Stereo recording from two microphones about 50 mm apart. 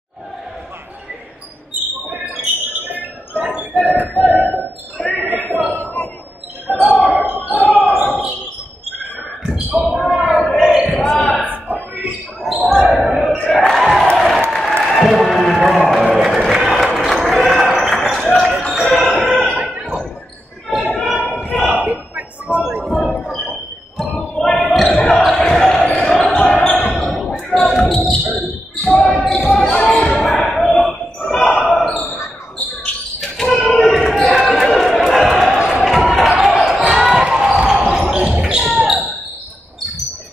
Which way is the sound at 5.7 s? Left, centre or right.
Left.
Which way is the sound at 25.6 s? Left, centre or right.
Centre.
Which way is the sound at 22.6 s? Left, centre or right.
Centre.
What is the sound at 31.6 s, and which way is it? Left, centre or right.
Basketball bounce, centre.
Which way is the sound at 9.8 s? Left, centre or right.
Centre.